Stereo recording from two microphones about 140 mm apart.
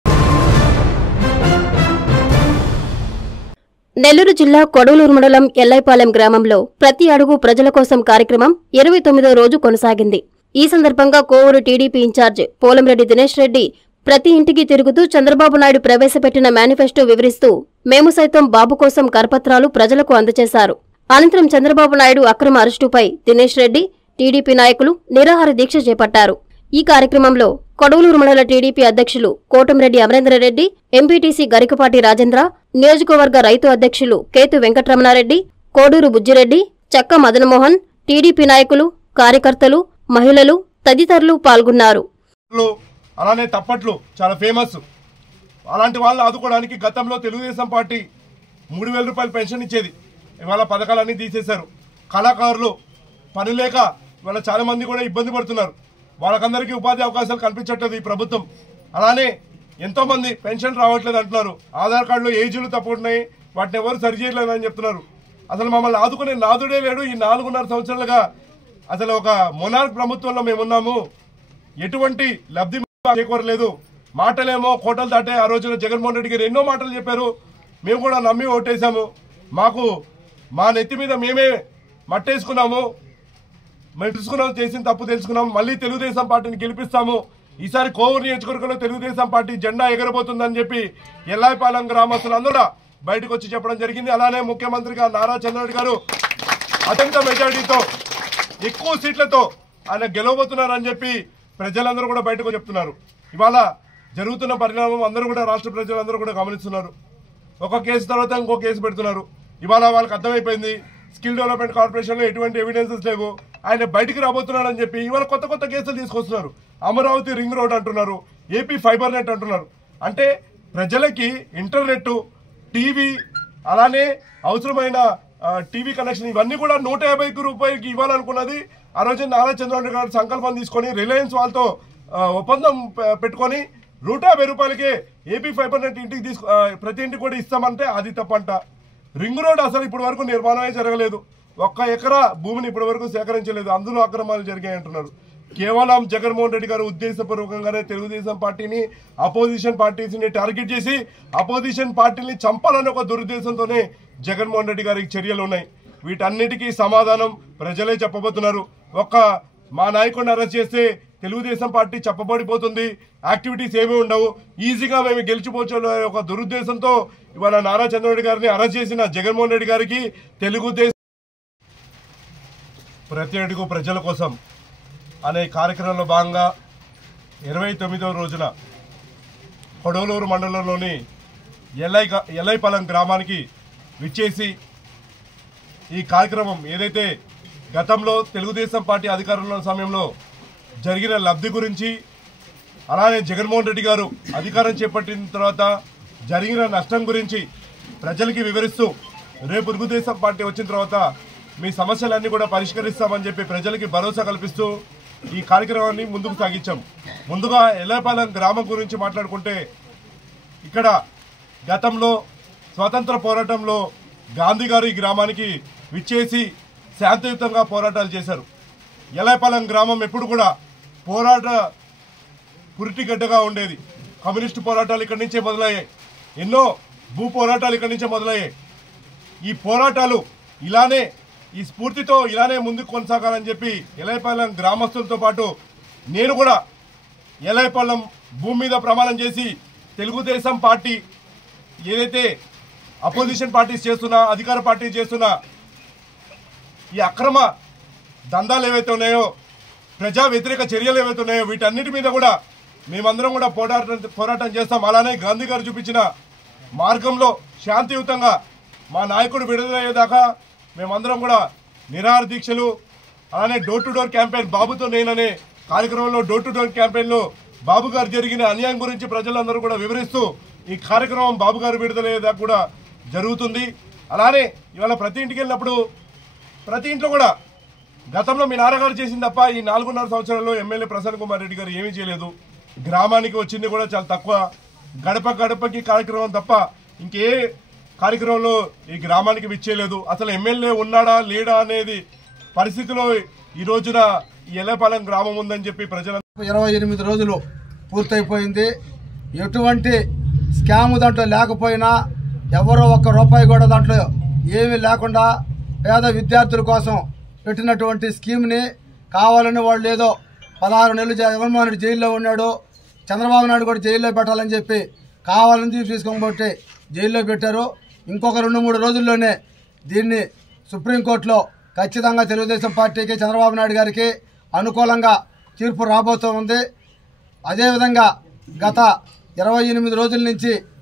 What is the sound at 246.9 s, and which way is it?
A man's voice, centre (ahead or behind).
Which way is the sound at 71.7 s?
Centre (ahead or behind).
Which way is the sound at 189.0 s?
Centre (ahead or behind).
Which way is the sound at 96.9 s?
5° right (ahead or behind).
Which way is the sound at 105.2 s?
15° right (ahead or behind).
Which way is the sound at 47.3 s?
Centre (ahead or behind).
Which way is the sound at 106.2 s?
Centre (ahead or behind).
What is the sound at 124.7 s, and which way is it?
A man's voice, centre (ahead or behind).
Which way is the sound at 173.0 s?
5° right (ahead or behind).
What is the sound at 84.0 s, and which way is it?
Speech, centre (ahead or behind).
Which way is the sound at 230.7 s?
5° right (ahead or behind).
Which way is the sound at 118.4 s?
5° right (ahead or behind).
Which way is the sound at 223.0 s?
Centre (ahead or behind).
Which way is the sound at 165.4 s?
Centre (ahead or behind).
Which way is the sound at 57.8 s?
5° right (ahead or behind).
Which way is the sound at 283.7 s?
5° right (ahead or behind).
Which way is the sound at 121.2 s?
Centre (ahead or behind).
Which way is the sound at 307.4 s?
5° right (ahead or behind).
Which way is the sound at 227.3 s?
10° right (ahead or behind).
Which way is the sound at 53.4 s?
Centre (ahead or behind).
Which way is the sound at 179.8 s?
Centre (ahead or behind).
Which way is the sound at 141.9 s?
10° right (ahead or behind).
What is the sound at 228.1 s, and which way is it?
A man's voice, centre (ahead or behind).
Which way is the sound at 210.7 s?
Centre (ahead or behind).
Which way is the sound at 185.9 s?
5° right (ahead or behind).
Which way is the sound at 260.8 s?
Centre (ahead or behind).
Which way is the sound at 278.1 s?
Centre (ahead or behind).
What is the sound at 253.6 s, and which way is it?
Speech, 15° right (ahead or behind).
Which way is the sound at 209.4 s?
5° left (ahead or behind).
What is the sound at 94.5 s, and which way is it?
A man's voice, centre (ahead or behind).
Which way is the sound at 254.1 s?
Centre (ahead or behind).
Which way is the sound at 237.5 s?
Centre (ahead or behind).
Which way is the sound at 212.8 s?
Centre (ahead or behind).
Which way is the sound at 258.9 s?
20° right (ahead or behind).